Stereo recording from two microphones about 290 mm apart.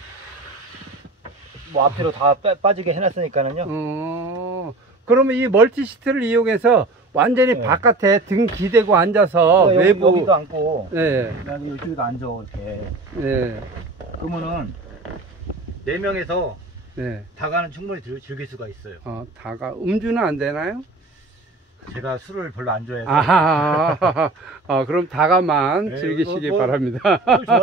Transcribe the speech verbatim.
뭐 앞뒤로 다 빠, 빠지게 해놨으니까는요. 어, 그러면 이 멀티 시트를 이용해서 완전히 네. 바깥에 등 기대고 앉아서 그러니까 외부 여기, 여기도 앉고 네. 여기 이쪽에도 앉아 이렇게. 네. 그러면은 네 명에서 네. 다가는 충분히 즐길 수가 있어요. 어, 다가 음주는 안 되나요? 제가 술을 별로 안 좋아해서. 아하, 아, 그럼 다가만 네, 즐기시기 뭐, 뭐, 바랍니다.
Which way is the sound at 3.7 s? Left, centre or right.
Centre.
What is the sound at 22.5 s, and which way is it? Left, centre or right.
Speech, centre.